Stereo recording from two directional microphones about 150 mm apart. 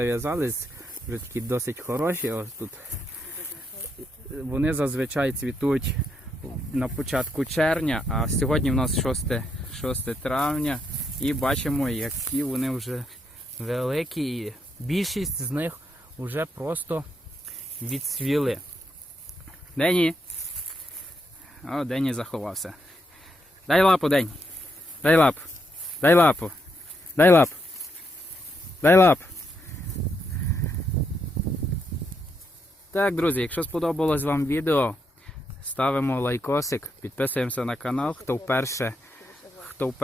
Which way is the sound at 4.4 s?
10° right (ahead or behind).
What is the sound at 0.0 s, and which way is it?
Speech, 15° right (ahead or behind).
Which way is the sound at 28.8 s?
15° left (ahead or behind).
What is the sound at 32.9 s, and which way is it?
Speech, 10° left (ahead or behind).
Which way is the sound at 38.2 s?
15° left (ahead or behind).